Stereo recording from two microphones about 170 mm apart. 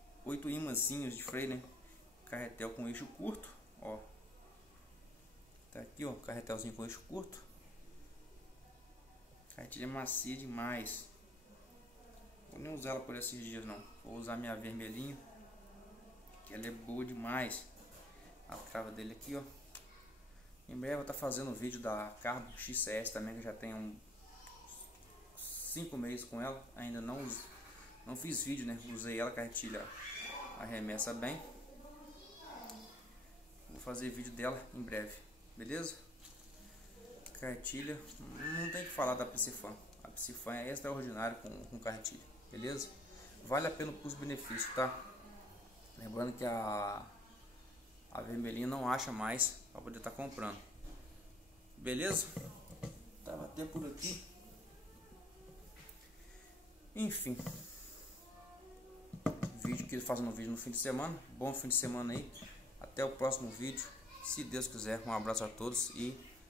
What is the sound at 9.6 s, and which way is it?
Speech, 10° left (ahead or behind).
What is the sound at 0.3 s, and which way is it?
Speech, 10° left (ahead or behind).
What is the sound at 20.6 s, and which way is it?
Speech, 5° left (ahead or behind).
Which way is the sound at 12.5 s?
15° left (ahead or behind).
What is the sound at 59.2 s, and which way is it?
Speech, 10° left (ahead or behind).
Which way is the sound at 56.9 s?
10° left (ahead or behind).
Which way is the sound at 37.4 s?
10° left (ahead or behind).